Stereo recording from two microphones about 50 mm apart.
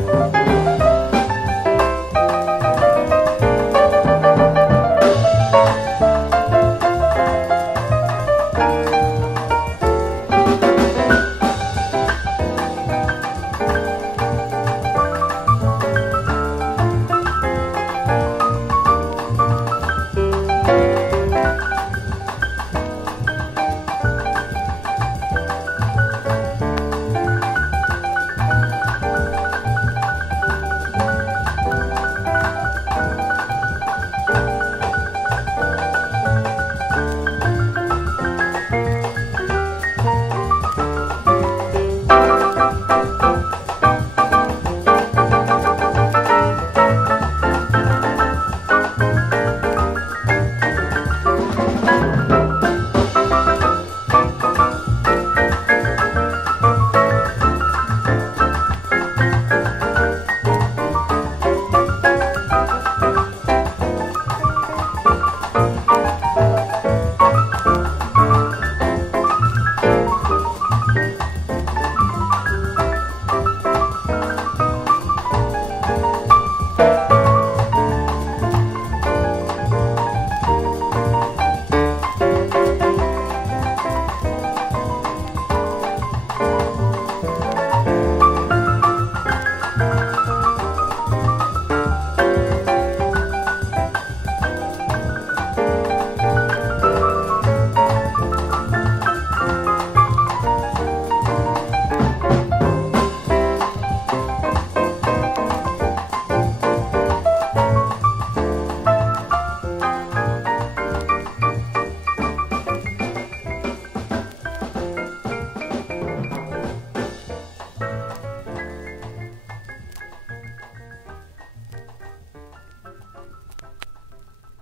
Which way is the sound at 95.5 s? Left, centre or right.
Left.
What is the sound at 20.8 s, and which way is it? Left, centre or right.
Music, left.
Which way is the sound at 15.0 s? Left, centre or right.
Left.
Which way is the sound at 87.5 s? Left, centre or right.
Left.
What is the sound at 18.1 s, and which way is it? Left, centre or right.
Music, left.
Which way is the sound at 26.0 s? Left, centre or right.
Left.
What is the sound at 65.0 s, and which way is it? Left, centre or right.
Music, left.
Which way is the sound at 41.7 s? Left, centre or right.
Left.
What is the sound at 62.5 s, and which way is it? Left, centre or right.
Music, left.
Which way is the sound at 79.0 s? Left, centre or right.
Left.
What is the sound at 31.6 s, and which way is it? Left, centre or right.
Music, left.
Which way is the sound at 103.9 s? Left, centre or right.
Left.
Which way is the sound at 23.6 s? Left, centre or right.
Left.